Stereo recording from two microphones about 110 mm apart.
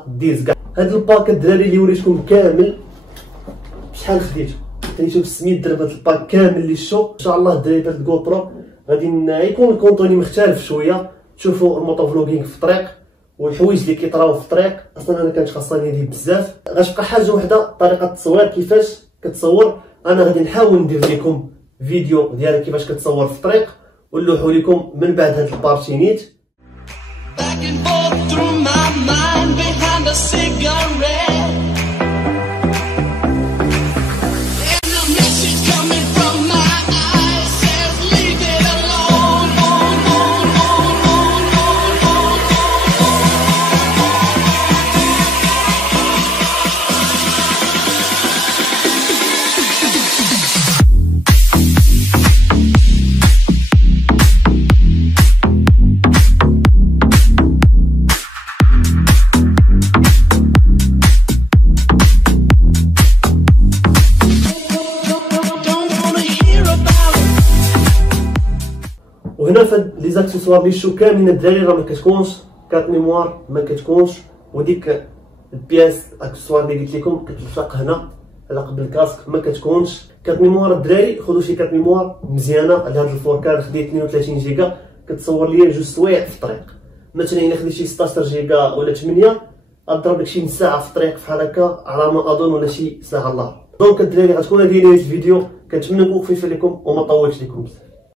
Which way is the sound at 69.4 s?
15° right (ahead or behind).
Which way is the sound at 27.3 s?
Centre (ahead or behind).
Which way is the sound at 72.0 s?
50° right (ahead or behind).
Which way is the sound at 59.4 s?
Centre (ahead or behind).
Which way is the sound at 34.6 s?
Centre (ahead or behind).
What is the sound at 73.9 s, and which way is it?
Speech, 5° right (ahead or behind).